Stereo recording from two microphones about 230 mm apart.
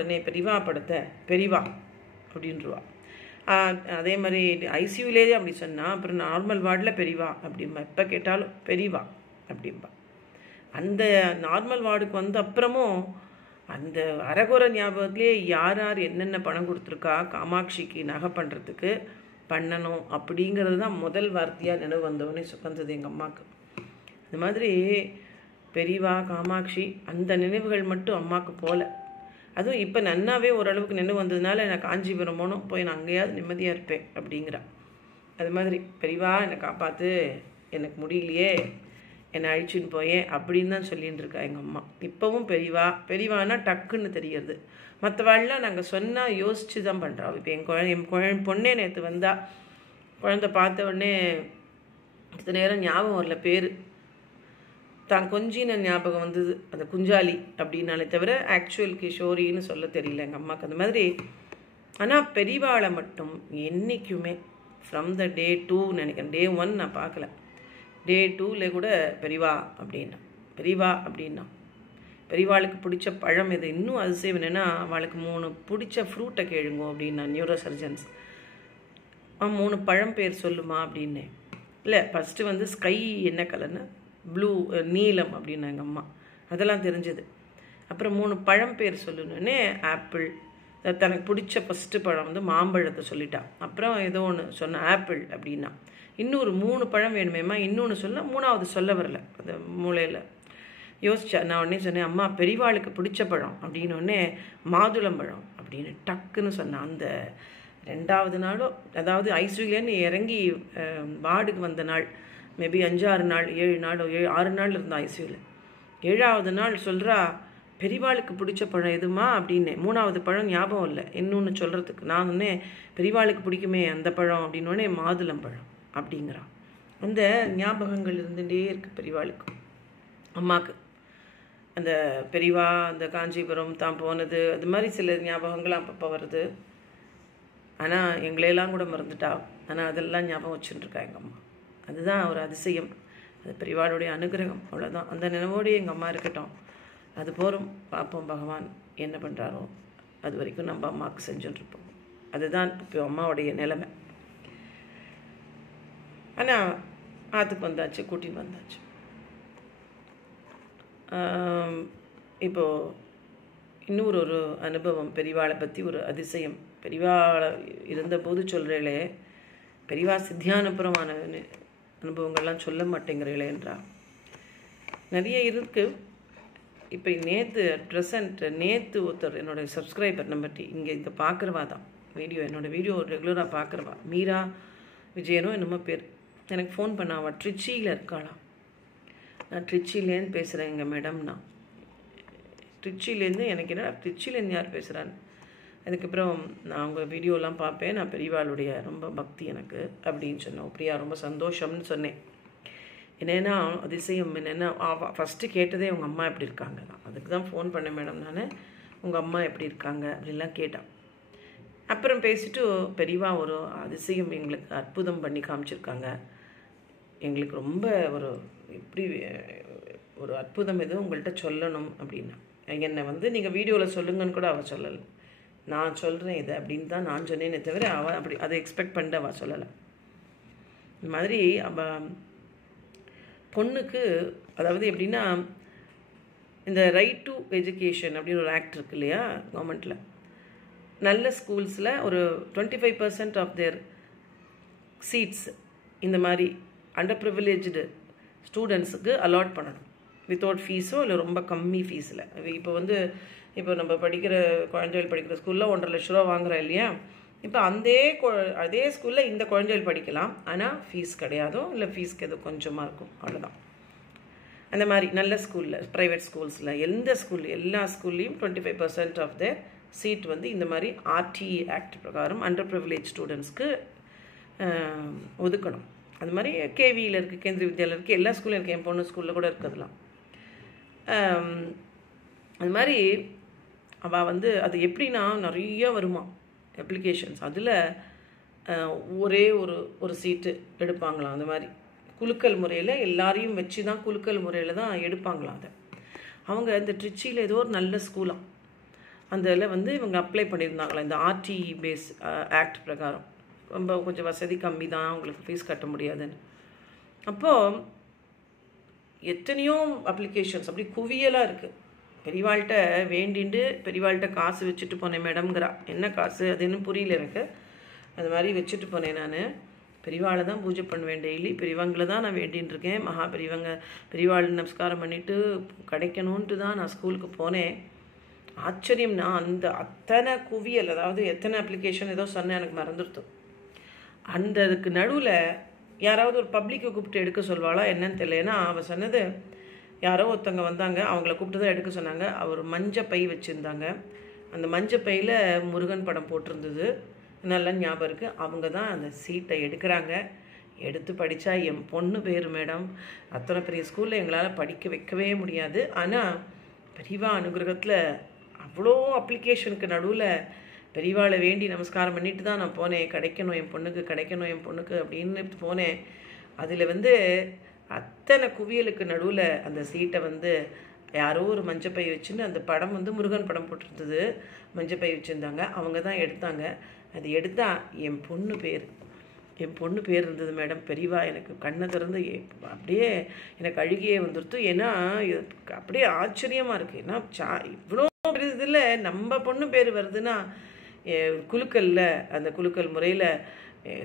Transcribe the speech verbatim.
உடனே பெரியவா படுத்த பெரியவா அப்படின்றவா. அதே மாதிரி ஐசியூலேயே அப்படி சொன்னால் அப்புறம் நார்மல் வார்டில் பெரியவா அப்படிம்பா. எப்போ கேட்டாலும் பெரியவா அப்படிம்பா. அந்த நார்மல் வார்டுக்கு வந்த அப்புறமும் அந்த அரகுர ஞாபகத்திலே யார் யார் என்னென்ன பணம் கொடுத்துருக்கா காமாட்சிக்கு நகை பண்ணுறதுக்கு பண்ணணும் அப்படிங்கிறது தான் முதல் வார்த்தையாக நினைவு வந்தவொடனே வந்தது எங்கள் அம்மாவுக்கு. இந்த மாதிரி பெரியவா காமாட்சி அந்த நினைவுகள் மட்டும் அம்மாவுக்கு போகல. அதுவும் இப்போ நன்னாவே ஓரளவுக்கு நினைவு வந்ததுனால நான் காஞ்சிபுரம் போகணும், போய் நான் அங்கேயாவது நிம்மதியாக இருப்பேன் அப்படிங்கிறா. அது மாதிரி பெரியவா என்னை காப்பாற்று, எனக்கு முடியலையே, என்னை அழிச்சுன்னு போயேன் அப்படின்னு தான் சொல்லின்னு இருக்கா எங்கள் அம்மா. இப்போவும் பெரியவா பெரியவானா டக்குன்னு தெரிகிறது. மற்றவாள்லாம் நாங்கள் சொன்னால் யோசித்து தான் பண்ணுறா. இப்போ என் குழந்தை என் குழ பொண்ணே நேற்று வந்தா, குழந்தை பார்த்த உடனே இத்தனை நேரம் ஞாபகம் வரல பேர், தான் கொஞ்சின ஞாபகம் வந்தது, அந்த குஞ்சாலி அப்படின்னாலே தவிர ஆக்சுவல் கிஷோரின்னு சொல்ல தெரியல எங்கள் அம்மாவுக்கு. அந்த மாதிரி ஆனால் பெரியவாளை மட்டும் என்றைக்குமே ஃப்ரம் த டே டூ நினைக்கிறேன், டே ஒன் நான் பார்க்கல, டே டூவில் கூட பெரியவா அப்படின்னா பெரியவா அப்படின்னா. பெரியவாளுக்கு பிடிச்ச பழம் இது. இன்னும் அதிசயம் என்னென்னா அவளுக்கு மூணு பிடிச்ச ஃப்ரூட்டை கேளுங்க அப்படின்னா நியூரோ சர்ஜன்ஸ். மூணு பழம் பேர் சொல்லுமா அப்படின்னு. இல்லை ஃபஸ்ட்டு வந்து ஸ்கை என்ன கலர்னு, ப்ளூ நீலம் அப்படின்னா எங்கள் அம்மா, அதெல்லாம் தெரிஞ்சது. அப்புறம் மூணு பழம் பேர் சொல்லணுன்னே ஆப்பிள், தனக்கு பிடிச்ச ஃபஸ்ட்டு பழம் வந்து மாம்பழத்தை சொல்லிட்டான். அப்புறம் ஏதோ ஒன்று சொன்ன ஆப்பிள் அப்படின்னா. இன்னொரு மூணு பழம் வேணுமேம்மா, இன்னொன்று சொல்ல மூணாவது சொல்ல வரல அந்த மூளையில் யோசிச்சா. நான் உடனே சொன்னேன், அம்மா பெரியவாளுக்கு பிடிச்ச பழம் அப்படின்னோடனே மாதுளம்பழம் அப்படின்னு டக்குன்னு சொன்னான். அந்த ரெண்டாவது நாளும் அதாவது ஐசியூலேருந்து இறங்கி வார்டுக்கு வந்த நாள், மேபி அஞ்சாறு நாள் ஏழு நாள் ஏழு ஆறு நாள் இருந்தான் ஐசியூவில். ஏழாவது நாள் சொல்கிறா பெரியவாளுக்கு பிடிச்ச பழம் எதுமா அப்படின்னு. மூணாவது பழம் ஞாபகம் இல்லை இன்னொன்று சொல்கிறதுக்கு. நான் ஒன்னே பெரியவாளுக்கு பிடிக்குமே அந்த பழம் அப்படின்னோடனே மாதுளம்பழம் அப்படிங்கிறான். அந்த ஞாபகங்கள் இருந்துகிட்டே இருக்குது பெரியவாளுக்கு. அம்மாவுக்கு அந்த பெரியவா அந்த காஞ்சிபுரம் தான் போனது அது மாதிரி சில ஞாபகங்கள் அப்பப்போ வருது. ஆனால் எங்களையெல்லாம் கூட மறந்துட்டா, ஆனால் அதெல்லாம் ஞாபகம் வச்சுட்டுருக்கா எங்கள் அம்மா. அதுதான் ஒரு அதிசயம், அது பெரியவாளுடைய அனுகிரகம், அவ்வளோதான். அந்த நினைவோடு எங்கள் அம்மா இருக்கட்டும், அது போரும். பார்ப்போம் பகவான் என்ன பண்ணுறாரோ, அது வரைக்கும் நம்ம அம்மாவுக்கு செஞ்சுட்டுருப்போம். அதுதான் இப்போ அம்மாவுடைய நிலைமை. ஆனால் ஆற்றுக்கு வந்தாச்சு, கூட்டின்னு வந்தாச்சு. இப்போது இன்னொரு ஒரு அனுபவம் பெரியவாளை பற்றி ஒரு அதிசயம். பெரியவாளை இருந்தபோது சொல்கிறீங்களே, பெரியவா சித்தியானப்புறமான அனுபவங்கள்லாம் சொல்ல மாட்டேங்கிறீங்களே என்றா. நிறைய இருக்குது. இப்போ நேற்று ப்ரெசண்ட் நேற்று ஒருத்தர் என்னோடய சப்ஸ்கிரைபர் நம்பர் இங்கே இங்கே பார்க்குறவா தான் வீடியோ, என்னோடய வீடியோ ரெகுலராக பார்க்குறவா, மீரா விஜயனோ என்னமோ பேர், எனக்கு ஃபோன் பண்ணாவா. ட்ரிச்சியில் இருக்காளா. நான் ட்ரிச்சிலேருந்து பேசுகிறேங்க மேடம்னா. ட்ரிச்சிலேருந்து எனக்கு என்னடா ட்ரிச்சிலேருந்து யார் பேசுகிறான்னு. அதுக்கப்புறம் நான் அவங்க வீடியோலாம் பார்ப்பேன், நான் பெரியவாளுடைய ரொம்ப பக்தி எனக்கு அப்படின்னு சொன்னேன். அப்படியா, ரொம்ப சந்தோஷம்னு சொன்னேன். என்னென்னா அதிசயம் என்னென்னா, ஃபஸ்ட்டு கேட்டதே உங்கள் அம்மா எப்படி இருக்காங்க தான். அதுக்கு தான் ஃபோன் பண்ணேன் மேடம் நான், உங்கள் அம்மா எப்படி இருக்காங்க அப்படின்லாம் கேட்டான். அப்புறம் பேசிட்டு பெரியவா ஒரு அதிசயம் எங்களுக்கு அற்புதம் பண்ணி காமிச்சிருக்காங்க எங்களுக்கு ரொம்ப ஒரு இப்படி ஒரு அற்புதம் எதுவும் உங்கள்கிட்ட சொல்லணும் அப்படின்னா, என்னை வந்து நீங்கள் வீடியோவில் சொல்லுங்கன்னு கூட அவள் சொல்லலை. நான் சொல்கிறேன் இதை அப்படின்னு தான் நான் சொன்னேனே தவிர அவள் அப்படி அதை எக்ஸ்பெக்ட் பண்ணிட்டு அவள் சொல்லலை. இந்த மாதிரி அவள் பொண்ணுக்கு அதாவது எப்படின்னா, இந்த ரைட் டு எஜுகேஷன் அப்படின்னு ஒரு ஆக்ட் இருக்கு இல்லையா கவர்மெண்ட்டில். நல்ல ஸ்கூல்ஸில் ஒரு twenty five percent of their seeds இந்த மாதிரி அண்டர் ப்ரிவிலேஜ்டு ஸ்டூடெண்ட்ஸுக்கு அலாட் பண்ணணும் வித்தவுட் ஃபீஸோ இல்லை ரொம்ப கம்மி ஃபீஸில். இப்போ வந்து இப்போ நம்ம படிக்கிற குழந்தைகள் படிக்கிற ஸ்கூலில் ஒன்றரை லட்ச ரூபா வாங்குறோம் இல்லையா, இப்போ அந்த அதே ஸ்கூலில் இந்த குழந்தைகள் படிக்கலாம், ஆனால் ஃபீஸ் கிடையாதோ இல்லை ஃபீஸ்க்கு எதுவும் கொஞ்சமாக இருக்கும், அவ்வளோதான். அந்த மாதிரி நல்ல ஸ்கூலில் ப்ரைவேட் ஸ்கூல்ஸில் எந்த ஸ்கூல் எல்லா ஸ்கூல்லையும் twenty five percent of the seat வந்து இந்த மாதிரி ஆர்டிஇ ஆக்ட் பிரகாரம் அண்டர் ப்ரிவிலேஜ் ஸ்டூடெண்ட்ஸ்க்கு ஒதுக்கணும். அது மாதிரி கேவியில் இருக்குது, கேந்திரிய வித்யாலயில் இருக்குது, எல்லா ஸ்கூல்லையும் இருக்குது, என் பொண்ணு ஸ்கூலில் கூட இருக்கிறதுலாம். அது மாதிரி அவள் வந்து அது எப்படின்னா நிறைய வருமா அப்ளிகேஷன்ஸ், அதில் ஒரே ஒரு ஒரு சீட்டு எடுப்பாங்களாம். அந்த மாதிரி குலுக்கல் முறையில் எல்லாரையும் வச்சு தான் குலுக்கல் முறையில் தான் எடுப்பாங்களாம். அதை அவங்க இந்த ட்ரிச்சியில் ஏதோ ஒரு நல்ல ஸ்கூலாம், அதில் வந்து இவங்க அப்ளை பண்ணியிருந்தாங்களாம் இந்த ஆர்டிஇ பேஸ் ஆக்ட் பிரகாரம். ரொம்ப கொஞ்சம் வசதி கம்மி தான், அவங்களுக்கு ஃபீஸ் கட்ட முடியாதுன்னு. அப்போது எத்தனையோ அப்ளிகேஷன்ஸ் அப்படி குவியலாக இருக்குது. பெரியவாள்கிட்ட வேண்டிண்டு பெரியவாள்கிட்ட காசு வச்சுட்டு போனேன் மேடம்ங்கிறா. என்ன காசு அது இன்னும் புரியல எனக்கு. அது மாதிரி வச்சுட்டு போனேன் நான். பெரியவாளை தான் பூஜை பண்ணுவேன் டெய்லி, பெரியவங்களை தான் நான் வேண்டின்னு இருக்கேன். மகா பெரியவங்க பெரியவாள் நமஸ்காரம் பண்ணிவிட்டு கிடைக்கணுன்ட்டு தான் நான் ஸ்கூலுக்கு போனேன். ஆச்சரியம்னா அந்த அத்தனை குவியல், அதாவது எத்தனை அப்ளிகேஷன் ஏதோ சொன்னேன் எனக்கு மறந்துடுத்தோம். அந்த அதுக்கு நடுவில் யாராவது ஒரு பப்ளிக்கை கூப்பிட்டு எடுக்க சொல்வாளா என்னன்னு தெரியல. ஏன்னா அவள் சொன்னது யாரோ ஒருத்தவங்க வந்தாங்க, அவங்கள கூப்பிட்டு தான் எடுக்க சொன்னாங்க. அவர் மஞ்சள் பை வச்சுருந்தாங்க, அந்த மஞ்சள் பையில் முருகன் படம் போட்டிருந்தது, நல்லா ஞாபகம் இருக்குது. அவங்க தான் அந்த சீட்டை எடுக்கிறாங்க. எடுத்து படித்தா என் பொண்ணு பேர் மேடம். அத்தனை பெரிய ஸ்கூலில் எங்களால் படிக்க வைக்கவே முடியாது. ஆனால் பெரியவா அனுகிரகத்தில் அவ்வளோ அப்ளிகேஷனுக்கு நடுவில் பெரியவாளை வேண்டி நமஸ்காரம் பண்ணிட்டு தான் நான் போனேன். கிடைக்கணும் என் பொண்ணுக்கு, கிடைக்கணும் என் பொண்ணுக்கு அப்படின்னு போனேன். அதில் வந்து அத்தனை குவியலுக்கு நடுவில் அந்த சீட்டை வந்து யாரோ ஒரு மஞ்சப்பை வச்சுன்னு அந்த படம் வந்து முருகன் படம் போட்டிருந்தது, மஞ்சப்பை வச்சுருந்தாங்க. அவங்க தான் எடுத்தாங்க. அது எடுத்தால் என் பொண்ணு பேர் என் பொண்ணு பேர் இருந்தது மேடம். பெரியவா எனக்கு கண்ணை திறந்து அப்படியே எனக்கு அழுகியே வந்துடுத்து. ஏன்னா இது அப்படியே ஆச்சரியமாக இருக்குது. ஏன்னா சா இவ்வளோ இதில் நம்ம பொண்ணு பேர் வருதுன்னா குலுக்கல்ல அந்த குலுக்கல் முறையில்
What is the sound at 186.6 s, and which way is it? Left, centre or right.
A man's voice, centre.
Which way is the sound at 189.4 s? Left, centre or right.
Centre.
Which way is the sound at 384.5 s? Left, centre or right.
Centre.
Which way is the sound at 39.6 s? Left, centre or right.
Centre.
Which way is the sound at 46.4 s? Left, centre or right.
Centre.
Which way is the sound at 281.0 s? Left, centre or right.
Centre.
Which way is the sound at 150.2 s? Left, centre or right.
Centre.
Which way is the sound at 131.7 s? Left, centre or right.
Centre.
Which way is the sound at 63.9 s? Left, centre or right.
Centre.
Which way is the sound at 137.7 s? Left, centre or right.
Centre.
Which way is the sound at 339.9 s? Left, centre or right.
Left.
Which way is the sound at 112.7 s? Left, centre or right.
Centre.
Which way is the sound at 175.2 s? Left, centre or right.
Left.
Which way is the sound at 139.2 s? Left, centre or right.
Centre.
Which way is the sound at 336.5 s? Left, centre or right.
Left.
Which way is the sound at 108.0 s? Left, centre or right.
Centre.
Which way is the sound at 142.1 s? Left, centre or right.
Centre.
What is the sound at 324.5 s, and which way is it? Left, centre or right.
A man's voice, centre.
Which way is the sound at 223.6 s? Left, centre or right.
Left.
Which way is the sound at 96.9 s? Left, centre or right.
Centre.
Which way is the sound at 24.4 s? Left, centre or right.
Centre.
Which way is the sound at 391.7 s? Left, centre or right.
Centre.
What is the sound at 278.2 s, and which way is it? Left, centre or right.
A man's voice, centre.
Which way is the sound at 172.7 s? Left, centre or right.
Centre.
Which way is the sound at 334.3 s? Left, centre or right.
Centre.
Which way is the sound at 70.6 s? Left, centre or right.
Centre.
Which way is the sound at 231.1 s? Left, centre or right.
Centre.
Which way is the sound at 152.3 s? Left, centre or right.
Centre.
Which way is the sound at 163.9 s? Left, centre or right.
Centre.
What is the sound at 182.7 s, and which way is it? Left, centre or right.
A man's voice, centre.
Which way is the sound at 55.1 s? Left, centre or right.
Centre.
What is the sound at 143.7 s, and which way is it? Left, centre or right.
A man's voice, centre.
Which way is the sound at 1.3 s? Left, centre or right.
Centre.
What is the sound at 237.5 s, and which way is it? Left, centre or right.
Speech, centre.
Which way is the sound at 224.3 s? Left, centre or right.
Centre.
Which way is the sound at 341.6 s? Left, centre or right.
Centre.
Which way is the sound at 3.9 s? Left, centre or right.
Centre.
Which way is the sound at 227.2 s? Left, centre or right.
Left.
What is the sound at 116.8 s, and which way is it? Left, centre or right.
Speech, centre.